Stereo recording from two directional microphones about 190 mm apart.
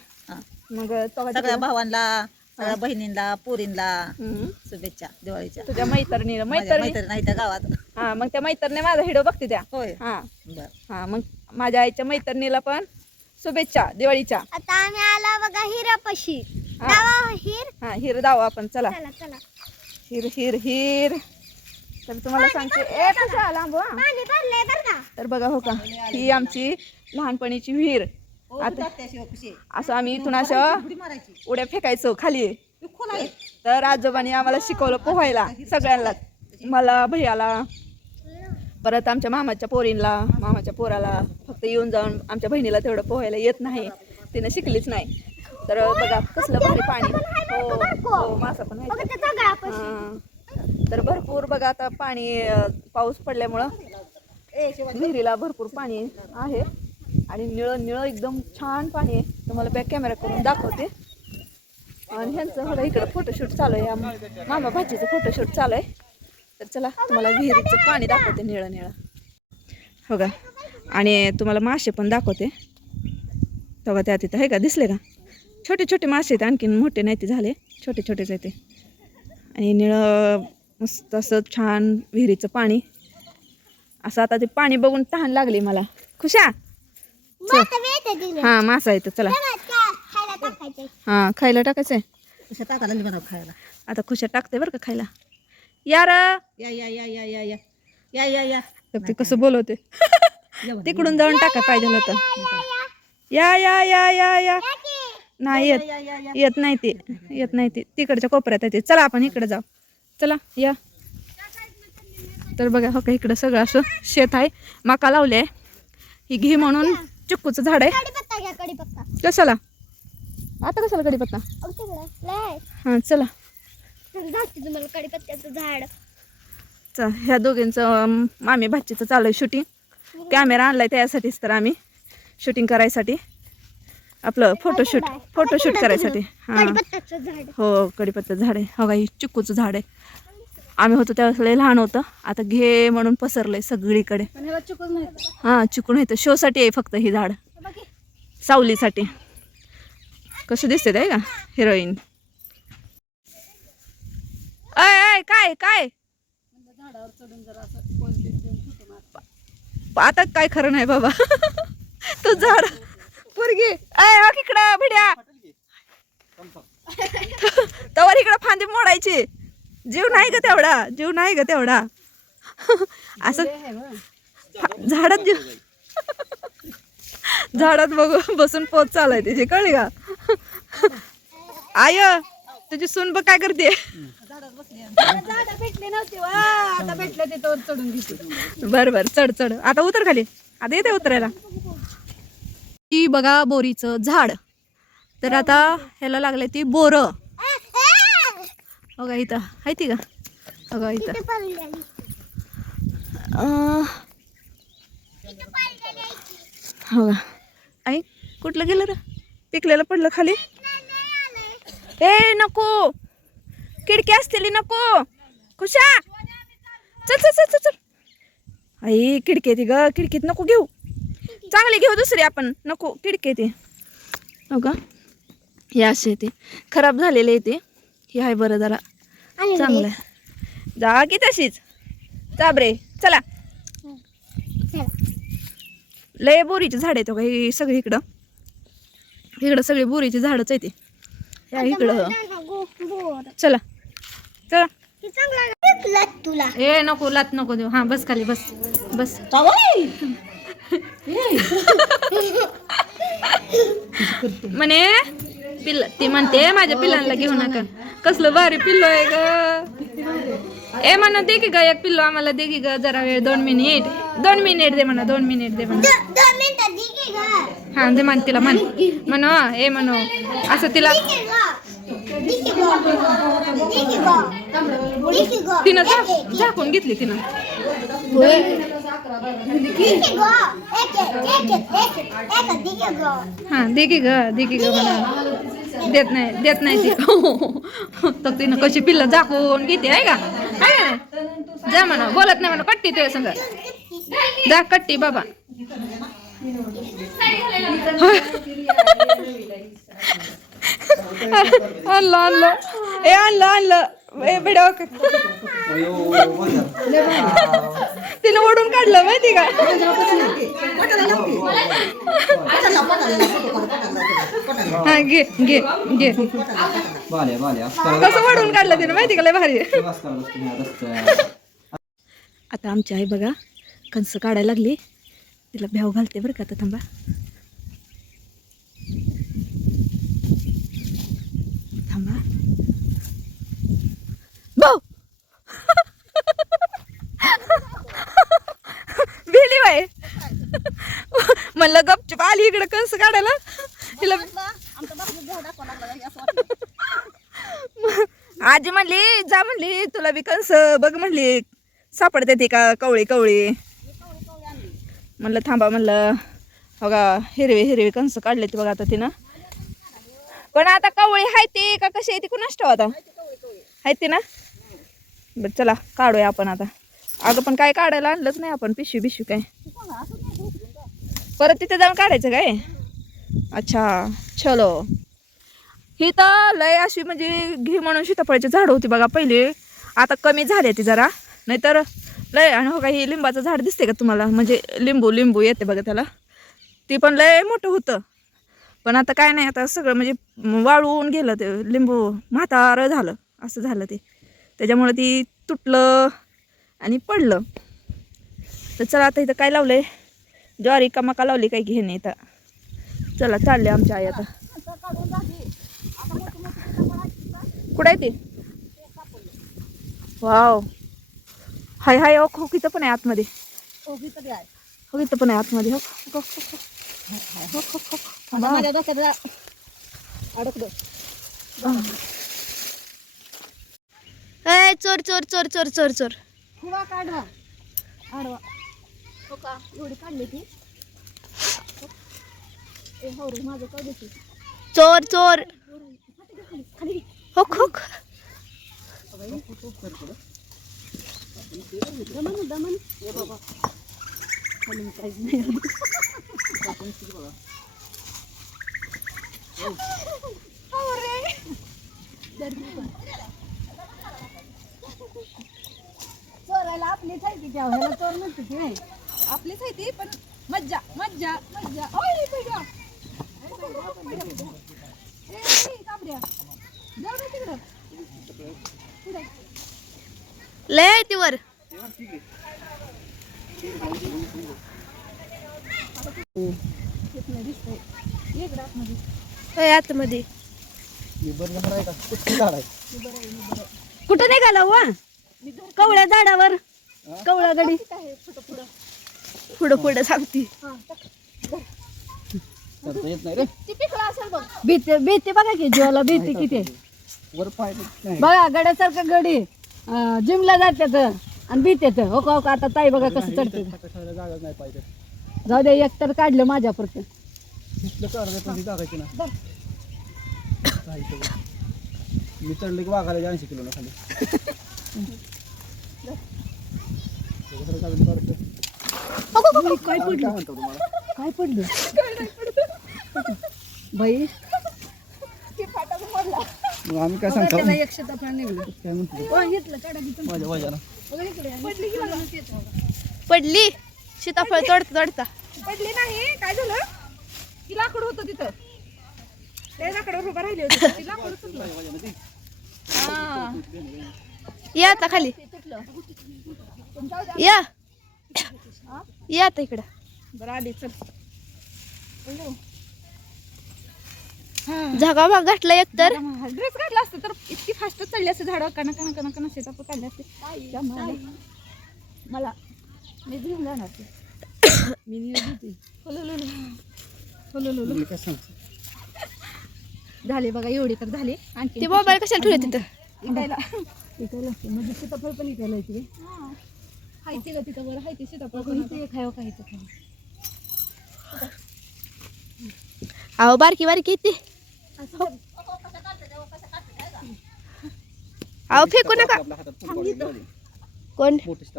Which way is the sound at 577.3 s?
45° right (ahead or behind).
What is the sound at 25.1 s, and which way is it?
Speech, 15° left (ahead or behind).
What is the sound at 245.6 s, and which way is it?
A child's voice, 60° right (ahead or behind).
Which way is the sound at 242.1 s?
35° right (ahead or behind).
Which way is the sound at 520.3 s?
5° right (ahead or behind).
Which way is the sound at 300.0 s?
20° right (ahead or behind).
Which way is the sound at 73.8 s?
Centre (ahead or behind).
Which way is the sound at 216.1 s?
60° right (ahead or behind).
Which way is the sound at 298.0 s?
Centre (ahead or behind).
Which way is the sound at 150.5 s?
5° right (ahead or behind).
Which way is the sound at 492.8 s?
25° right (ahead or behind).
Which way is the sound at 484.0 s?
35° left (ahead or behind).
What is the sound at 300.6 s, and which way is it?
Speech, 15° right (ahead or behind).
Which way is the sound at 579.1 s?
5° left (ahead or behind).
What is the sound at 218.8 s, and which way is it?
Speech, 5° right (ahead or behind).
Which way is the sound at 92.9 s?
65° right (ahead or behind).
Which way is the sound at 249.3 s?
25° left (ahead or behind).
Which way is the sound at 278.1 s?
30° left (ahead or behind).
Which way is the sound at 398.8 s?
5° right (ahead or behind).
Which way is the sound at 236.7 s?
5° right (ahead or behind).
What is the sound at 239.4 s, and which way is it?
A woman's voice, centre (ahead or behind).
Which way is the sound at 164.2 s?
5° right (ahead or behind).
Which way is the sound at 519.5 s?
15° left (ahead or behind).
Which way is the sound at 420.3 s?
30° right (ahead or behind).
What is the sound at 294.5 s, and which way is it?
Speech, centre (ahead or behind).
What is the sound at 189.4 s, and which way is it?
Speech, centre (ahead or behind).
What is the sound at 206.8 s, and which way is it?
Speech, 20° right (ahead or behind).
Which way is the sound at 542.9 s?
10° right (ahead or behind).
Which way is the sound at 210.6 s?
85° right.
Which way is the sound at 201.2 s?
15° right (ahead or behind).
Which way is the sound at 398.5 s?
15° left (ahead or behind).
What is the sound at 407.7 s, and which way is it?
Speech, 15° right (ahead or behind).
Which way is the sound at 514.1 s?
50° right (ahead or behind).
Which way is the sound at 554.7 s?
5° right (ahead or behind).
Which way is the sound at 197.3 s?
30° left (ahead or behind).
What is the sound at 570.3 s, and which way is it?
Speech, 10° right (ahead or behind).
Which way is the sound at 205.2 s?
50° right (ahead or behind).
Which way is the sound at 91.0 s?
10° right (ahead or behind).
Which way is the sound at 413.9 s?
25° right (ahead or behind).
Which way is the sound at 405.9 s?
10° right (ahead or behind).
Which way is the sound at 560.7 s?
20° right (ahead or behind).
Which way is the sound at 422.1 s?
55° right (ahead or behind).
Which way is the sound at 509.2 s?
15° right (ahead or behind).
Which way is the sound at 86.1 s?
20° right (ahead or behind).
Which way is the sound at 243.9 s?
Centre (ahead or behind).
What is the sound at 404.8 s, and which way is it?
Speech, 5° left (ahead or behind).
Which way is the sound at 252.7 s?
Centre (ahead or behind).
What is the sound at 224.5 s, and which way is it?
Speech, 5° left (ahead or behind).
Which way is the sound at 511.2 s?
20° right (ahead or behind).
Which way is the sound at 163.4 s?
20° right (ahead or behind).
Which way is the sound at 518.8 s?
10° left (ahead or behind).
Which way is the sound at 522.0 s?
10° right (ahead or behind).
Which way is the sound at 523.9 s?
55° right (ahead or behind).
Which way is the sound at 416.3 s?
50° right (ahead or behind).